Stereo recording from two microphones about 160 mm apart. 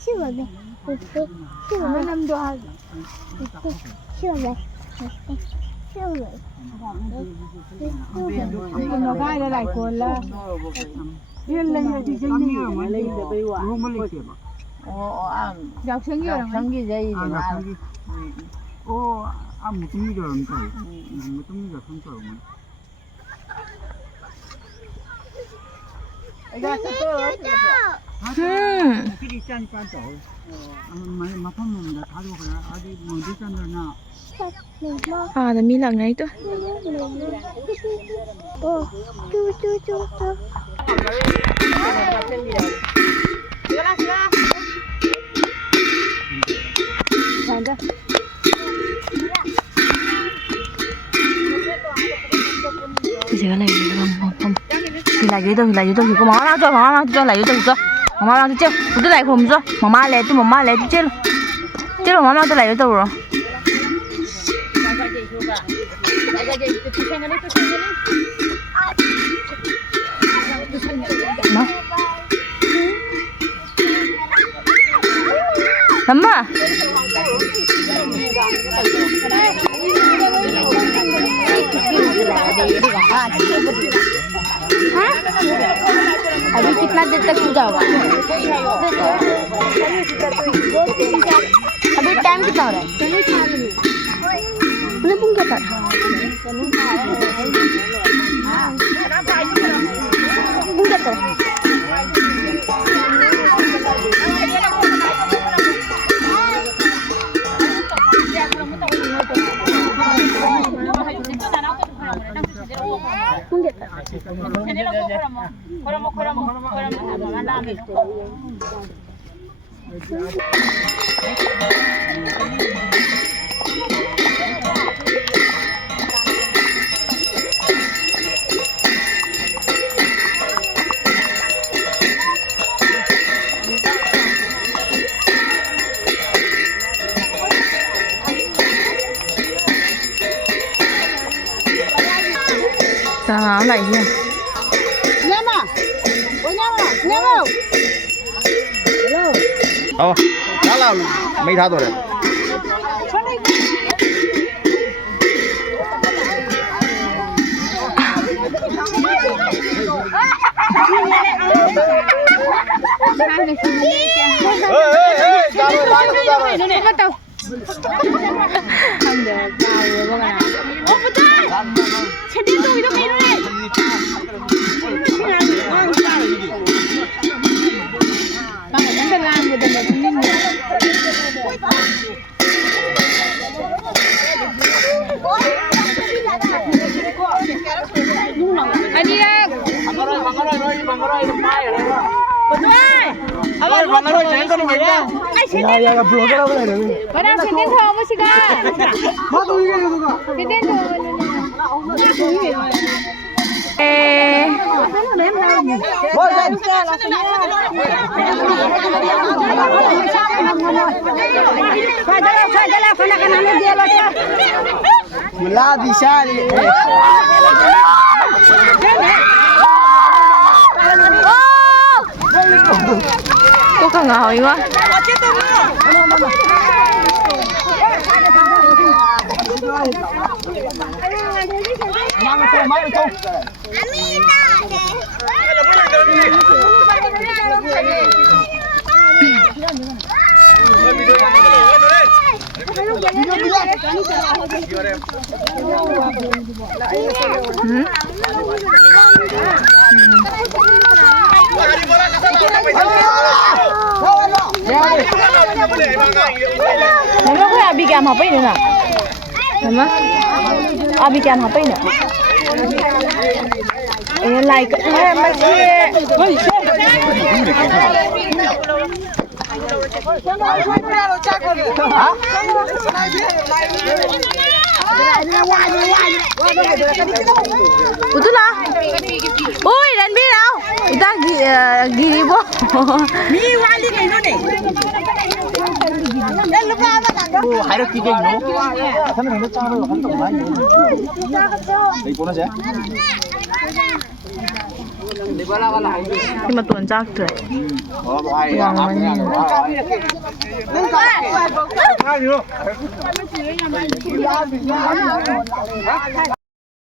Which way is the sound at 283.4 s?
90° left.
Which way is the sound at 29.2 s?
55° left (ahead or behind).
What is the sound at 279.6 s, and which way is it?
Speech, 30° left (ahead or behind).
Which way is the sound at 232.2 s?
65° left (ahead or behind).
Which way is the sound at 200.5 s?
40° left (ahead or behind).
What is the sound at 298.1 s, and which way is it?
Speech, 30° left (ahead or behind).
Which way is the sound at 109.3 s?
20° left (ahead or behind).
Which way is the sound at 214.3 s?
75° left (ahead or behind).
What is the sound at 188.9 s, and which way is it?
Music, 90° left.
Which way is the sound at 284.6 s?
60° left (ahead or behind).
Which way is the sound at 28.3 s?
5° left (ahead or behind).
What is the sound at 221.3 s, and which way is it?
Run, 25° right (ahead or behind).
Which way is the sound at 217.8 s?
25° right (ahead or behind).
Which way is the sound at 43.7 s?
10° left (ahead or behind).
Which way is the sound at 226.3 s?
55° left (ahead or behind).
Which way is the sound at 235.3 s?
85° left.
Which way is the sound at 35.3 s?
5° left (ahead or behind).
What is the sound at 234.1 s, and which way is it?
Children playing, 70° left (ahead or behind).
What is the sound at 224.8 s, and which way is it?
Run, 70° left (ahead or behind).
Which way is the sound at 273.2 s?
55° left (ahead or behind).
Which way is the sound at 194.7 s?
40° left (ahead or behind).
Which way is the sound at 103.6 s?
15° left (ahead or behind).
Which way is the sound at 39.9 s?
35° left (ahead or behind).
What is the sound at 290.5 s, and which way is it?
Speech, 45° right (ahead or behind).